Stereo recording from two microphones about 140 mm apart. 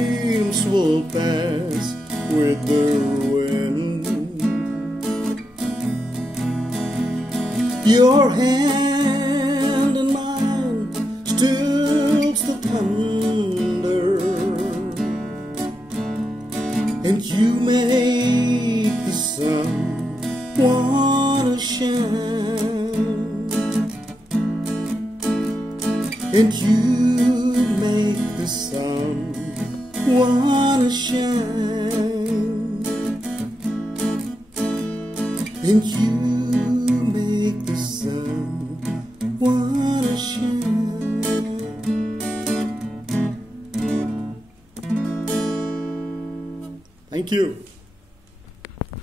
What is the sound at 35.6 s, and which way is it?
Music, 30° right (ahead or behind).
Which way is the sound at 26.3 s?
30° right (ahead or behind).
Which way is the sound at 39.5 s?
30° right (ahead or behind).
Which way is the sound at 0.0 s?
30° right (ahead or behind).